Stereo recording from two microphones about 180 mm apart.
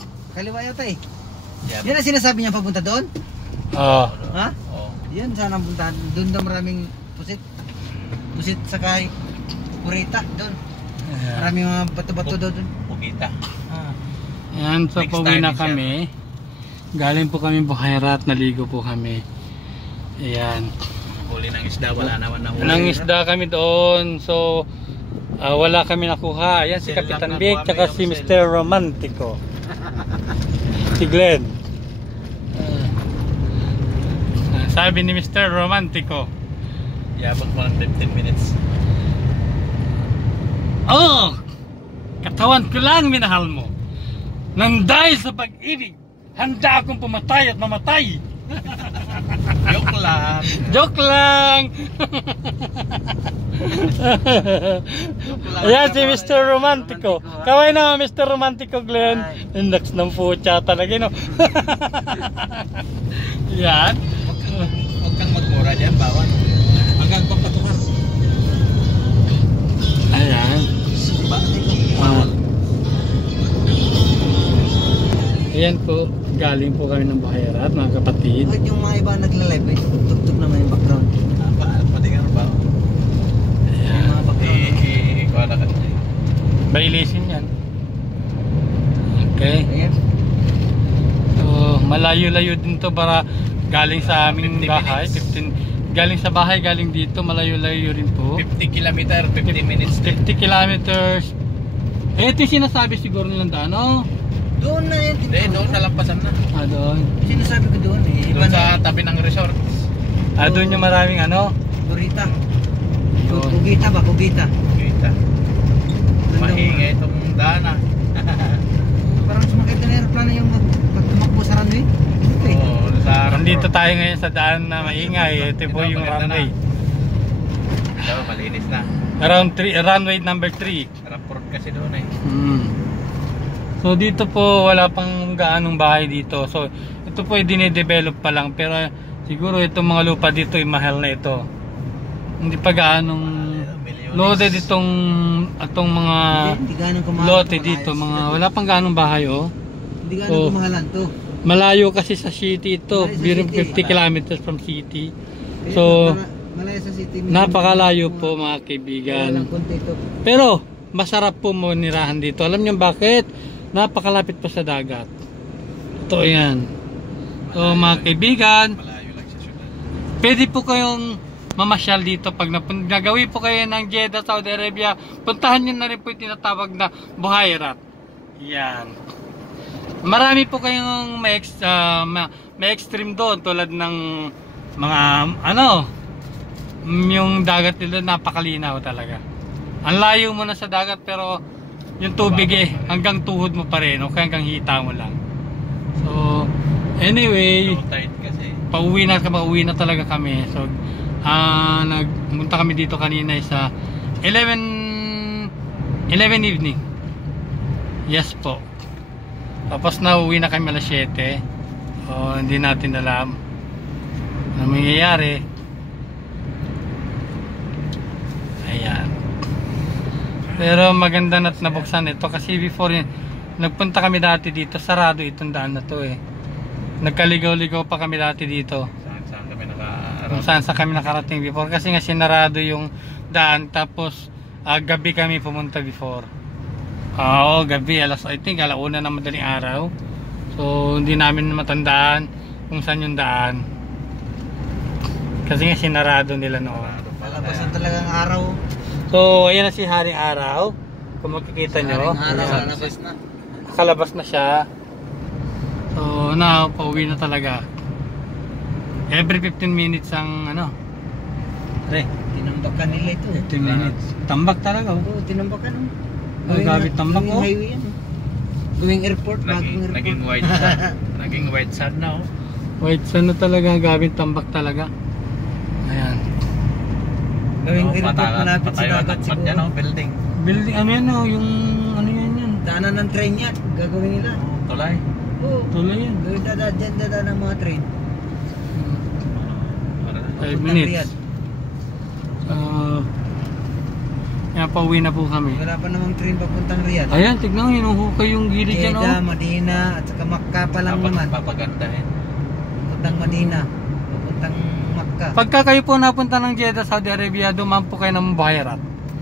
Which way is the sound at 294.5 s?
15° right (ahead or behind).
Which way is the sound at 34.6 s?
5° right (ahead or behind).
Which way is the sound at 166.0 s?
10° right (ahead or behind).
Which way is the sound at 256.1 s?
10° right (ahead or behind).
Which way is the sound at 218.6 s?
5° right (ahead or behind).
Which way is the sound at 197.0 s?
5° left (ahead or behind).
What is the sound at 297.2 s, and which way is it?
Speech, centre (ahead or behind).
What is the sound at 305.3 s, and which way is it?
Speech, 15° right (ahead or behind).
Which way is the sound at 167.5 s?
5° right (ahead or behind).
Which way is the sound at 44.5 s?
10° right (ahead or behind).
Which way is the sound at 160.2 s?
10° left (ahead or behind).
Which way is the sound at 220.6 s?
5° right (ahead or behind).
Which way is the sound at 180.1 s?
5° right (ahead or behind).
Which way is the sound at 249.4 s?
5° right (ahead or behind).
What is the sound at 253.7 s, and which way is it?
Speech, 10° right (ahead or behind).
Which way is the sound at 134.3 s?
5° right (ahead or behind).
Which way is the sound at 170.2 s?
Centre (ahead or behind).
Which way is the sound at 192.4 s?
5° right (ahead or behind).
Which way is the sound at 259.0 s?
10° right (ahead or behind).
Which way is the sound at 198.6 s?
Centre (ahead or behind).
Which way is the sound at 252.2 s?
70° right (ahead or behind).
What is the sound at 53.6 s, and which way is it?
Speech, 10° right (ahead or behind).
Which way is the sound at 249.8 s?
20° right (ahead or behind).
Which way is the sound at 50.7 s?
15° right (ahead or behind).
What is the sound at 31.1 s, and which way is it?
Speech, centre (ahead or behind).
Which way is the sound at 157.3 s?
5° left (ahead or behind).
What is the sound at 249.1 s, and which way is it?
Speech, 20° right (ahead or behind).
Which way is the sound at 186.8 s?
5° right (ahead or behind).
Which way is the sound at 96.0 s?
Centre (ahead or behind).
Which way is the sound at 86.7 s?
5° right (ahead or behind).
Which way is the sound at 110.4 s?
15° right (ahead or behind).